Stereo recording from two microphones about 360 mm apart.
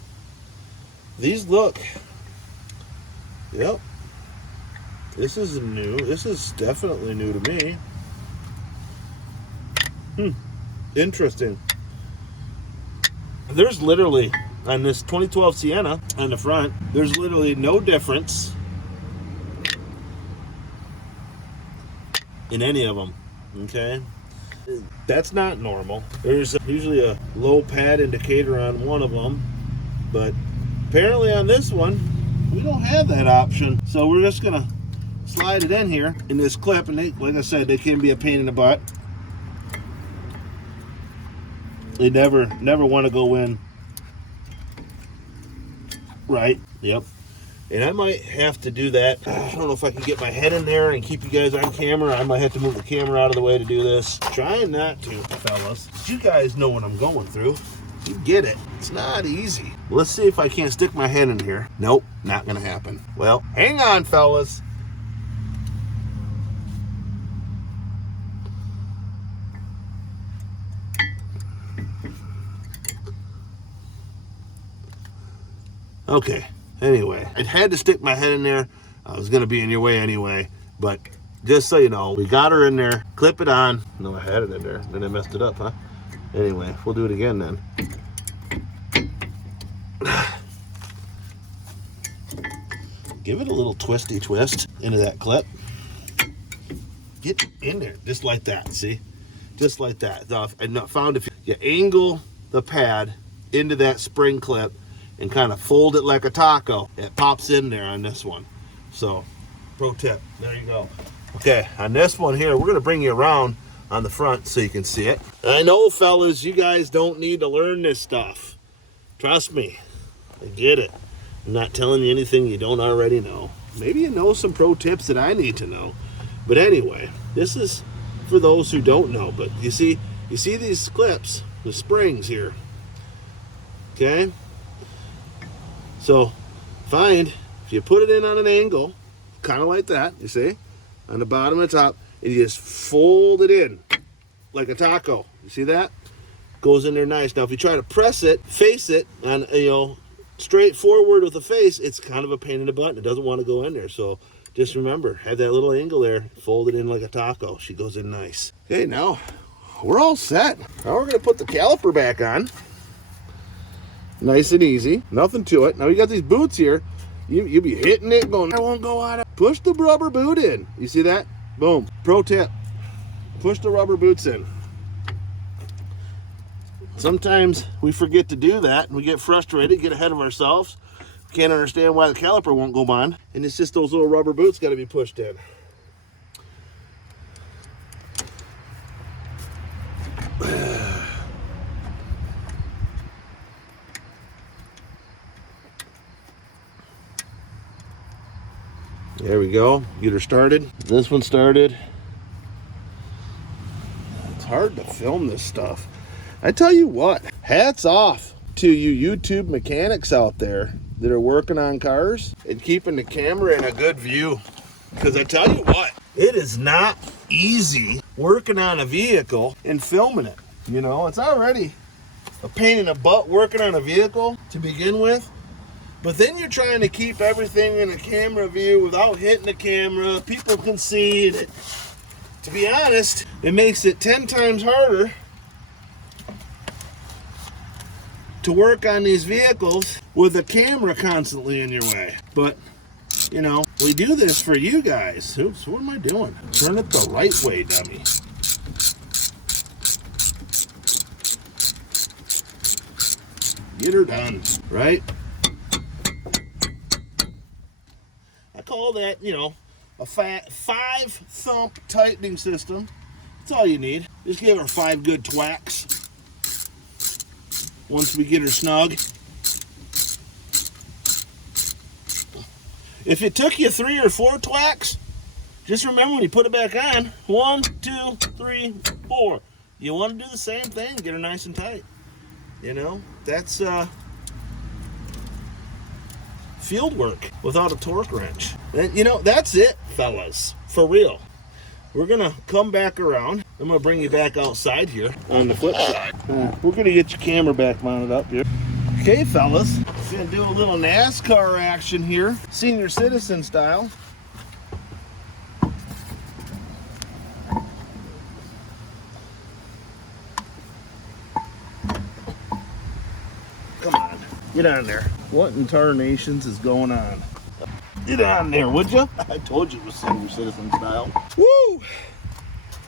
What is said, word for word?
These look, yep, this is new. This is definitely new to me. Hmm, interesting. There's literally, on this twenty twelve Sienna on the front, there's literally no difference in any of them, okay? That's not normal. There's usually a low pad indicator on one of them, but apparently on this one, we don't have that option. So we're just gonna slide it in here in this clip, and they, like I said, they can be a pain in the butt. They never, never want to go in right. Yep. And I might have to do that. I don't know if I can get my head in there and keep you guys on camera. I might have to move the camera out of the way to do this. Trying not to, fellas. You guys know what I'm going through. You get it. It's not easy. Let's see if I can't stick my head in here. Nope, not gonna happen. Well, hang on, fellas. Okay. Anyway, I had to stick my head in there. I was going to be in your way anyway, but just so you know, we got her in there. Clip it on. No, I had it in there. Then I messed it up, huh? Anyway, we'll do it again then. Give it a little twisty twist into that clip. Get in there, just like that, see? Just like that. Now, I found if you angle the pad into that spring clip, and kind of fold it like a taco, it pops in there on this one. So, pro tip, there you go. Okay, on this one here, we're gonna bring you around on the front so you can see it. I know, fellas, you guys don't need to learn this stuff. Trust me, I get it. I'm not telling you anything you don't already know. Maybe you know some pro tips that I need to know. But anyway, this is for those who don't know. But you see, you see these clips, the springs here, okay? So find, if you put it in on an angle, kind of like that, you see, on the bottom and the top, and you just fold it in like a taco. You see that? Goes in there nice. Now, if you try to press it, face it, and you know, straight forward with the face, it's kind of a pain in the butt. It doesn't want to go in there. So just remember, have that little angle there, fold it in like a taco. She goes in nice. Okay, now we're all set. Now we're going to put the caliper back on. Nice and easy. Nothing to it. Now you got these boots here. You, you'll be hitting it going, I won't go out of. Push the rubber boot in. You see that? Boom. Pro tip. Push the rubber boots in. Sometimes we forget to do that and we get frustrated, get ahead of ourselves. Can't understand why the caliper won't go on. And it's just those little rubber boots got to be pushed in. There we go. Get her started. This one started. It's hard to film this stuff. I tell you what, hats off to you YouTube mechanics out there that are working on cars and keeping the camera in a good view. Because I tell you what, it is not easy working on a vehicle and filming it. You know, it's already a pain in the butt working on a vehicle to begin with. But then you're trying to keep everything in a camera view without hitting the camera. People can see it. To be honest, it makes it ten times harder to work on these vehicles with a camera constantly in your way. But, you know, we do this for you guys. Oops, what am I doing? Turn it the right way, dummy. Get her done, right? I call that, you know, a fat five thump tightening system. That's all you need. Just give her five good twacks. Once we get her snug. If it took you three or four twacks, just remember when you put it back on, one, two, three, four. You want to do the same thing, get her nice and tight. You know, that's uh, field work without a torque wrench. And, you know, that's it, fellas, for real. We're gonna come back around. I'm gonna bring you back outside here on the flip side. Uh, we're gonna get your camera back mounted up here. Okay, fellas, gonna do a little NASCAR action here, senior citizen style. Come on, get on there. What in tarnations is going on? Get on there, would you? I told you it was senior citizen style. Woo!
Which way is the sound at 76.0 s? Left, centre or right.
Centre.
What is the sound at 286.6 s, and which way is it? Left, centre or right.
Speech, centre.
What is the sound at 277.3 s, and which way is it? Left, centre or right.
Speech, centre.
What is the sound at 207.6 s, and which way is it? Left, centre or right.
Speech, centre.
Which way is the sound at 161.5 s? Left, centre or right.
Centre.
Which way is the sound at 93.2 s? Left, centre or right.
Right.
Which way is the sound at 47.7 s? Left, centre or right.
Centre.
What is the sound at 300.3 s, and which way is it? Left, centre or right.
Speech, left.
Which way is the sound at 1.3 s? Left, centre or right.
Centre.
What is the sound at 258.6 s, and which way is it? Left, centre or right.
Speech, centre.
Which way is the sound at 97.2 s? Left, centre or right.
Right.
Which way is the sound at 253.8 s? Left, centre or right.
Centre.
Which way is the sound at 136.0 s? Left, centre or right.
Right.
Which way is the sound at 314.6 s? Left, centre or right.
Left.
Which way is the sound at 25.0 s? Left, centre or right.
Centre.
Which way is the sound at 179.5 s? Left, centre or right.
Right.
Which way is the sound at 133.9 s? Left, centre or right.
Right.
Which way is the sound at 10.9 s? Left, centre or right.
Centre.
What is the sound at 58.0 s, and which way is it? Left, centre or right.
Speech, centre.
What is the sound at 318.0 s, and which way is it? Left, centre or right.
Speech, centre.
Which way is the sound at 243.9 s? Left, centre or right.
Centre.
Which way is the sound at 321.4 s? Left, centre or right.
Left.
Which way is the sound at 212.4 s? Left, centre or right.
Centre.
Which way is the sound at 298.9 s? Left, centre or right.
Left.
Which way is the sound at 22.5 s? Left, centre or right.
Centre.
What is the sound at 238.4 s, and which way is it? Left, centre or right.
Speech, centre.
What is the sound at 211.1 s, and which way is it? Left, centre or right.
Speech, centre.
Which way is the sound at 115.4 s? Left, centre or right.
Centre.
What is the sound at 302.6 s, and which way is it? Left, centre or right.
Speech, left.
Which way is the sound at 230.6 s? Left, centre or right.
Right.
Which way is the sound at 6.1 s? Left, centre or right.
Centre.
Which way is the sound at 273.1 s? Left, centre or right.
Centre.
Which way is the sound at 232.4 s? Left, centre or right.
Right.